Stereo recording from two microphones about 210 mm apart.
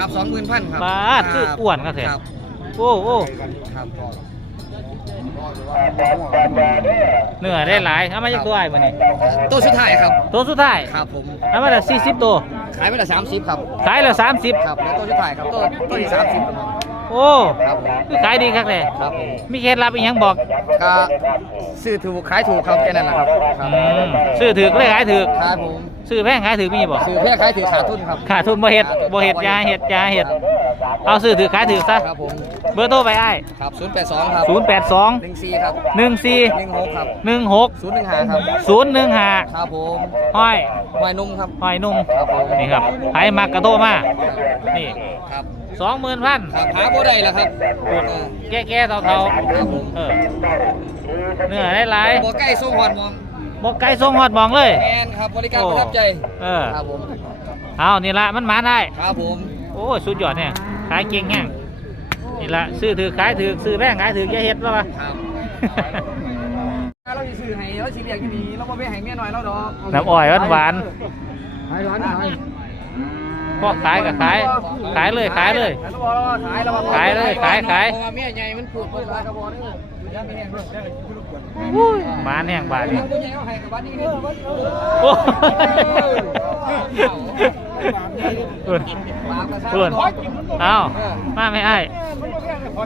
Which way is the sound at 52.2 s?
50° right (ahead or behind).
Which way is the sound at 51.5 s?
5° right (ahead or behind).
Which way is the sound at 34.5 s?
10° left (ahead or behind).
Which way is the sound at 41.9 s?
30° left (ahead or behind).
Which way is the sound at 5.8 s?
40° left (ahead or behind).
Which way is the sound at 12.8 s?
35° right (ahead or behind).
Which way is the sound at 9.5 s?
40° right (ahead or behind).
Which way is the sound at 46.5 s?
30° right (ahead or behind).